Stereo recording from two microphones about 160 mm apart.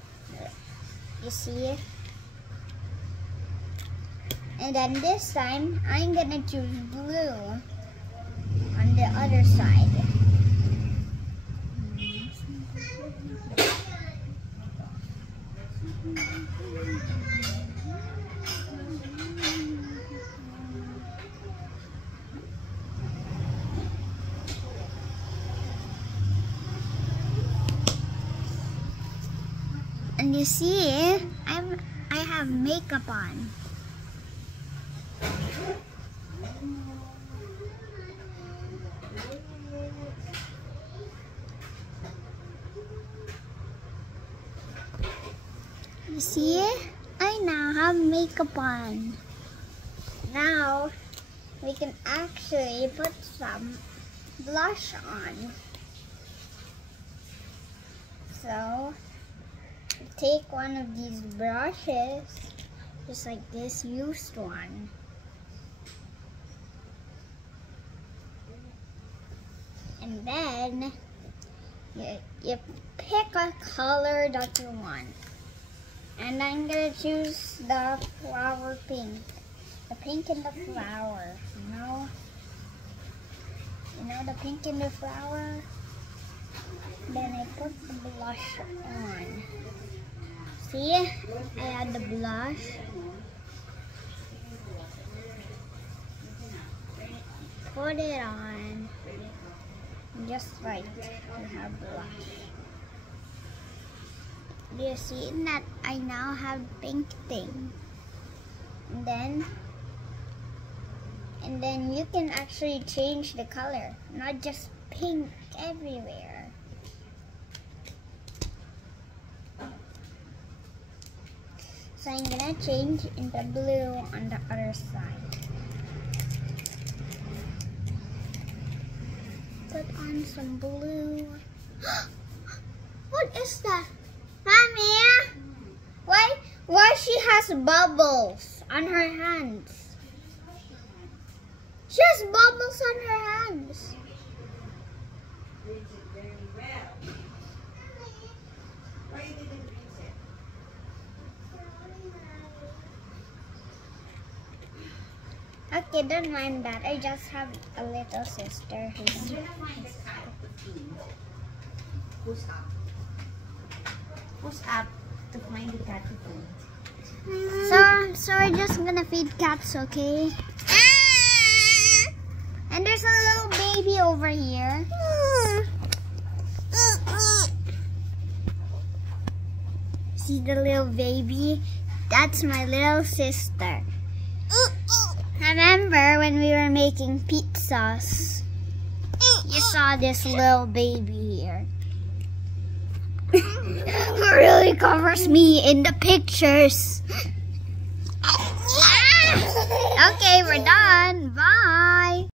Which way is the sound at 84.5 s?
10° right (ahead or behind).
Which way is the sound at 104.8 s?
Centre (ahead or behind).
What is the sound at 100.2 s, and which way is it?
A woman's voice, 5° right (ahead or behind).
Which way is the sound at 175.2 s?
10° left (ahead or behind).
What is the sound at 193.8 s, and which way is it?
A child's voice, centre (ahead or behind).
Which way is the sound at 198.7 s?
5° left (ahead or behind).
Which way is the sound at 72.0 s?
5° right (ahead or behind).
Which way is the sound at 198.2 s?
5° right (ahead or behind).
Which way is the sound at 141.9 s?
Centre (ahead or behind).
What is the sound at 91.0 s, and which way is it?
A child's voice, centre (ahead or behind).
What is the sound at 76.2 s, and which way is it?
A child's voice, centre (ahead or behind).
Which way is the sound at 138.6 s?
Centre (ahead or behind).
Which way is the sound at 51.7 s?
5° right (ahead or behind).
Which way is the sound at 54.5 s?
10° right (ahead or behind).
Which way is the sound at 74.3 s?
15° right (ahead or behind).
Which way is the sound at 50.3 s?
Centre (ahead or behind).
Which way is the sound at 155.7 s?
5° right (ahead or behind).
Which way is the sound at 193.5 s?
15° right (ahead or behind).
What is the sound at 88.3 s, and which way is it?
A child's voice, 10° right (ahead or behind).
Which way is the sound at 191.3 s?
Centre (ahead or behind).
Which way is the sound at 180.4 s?
10° left (ahead or behind).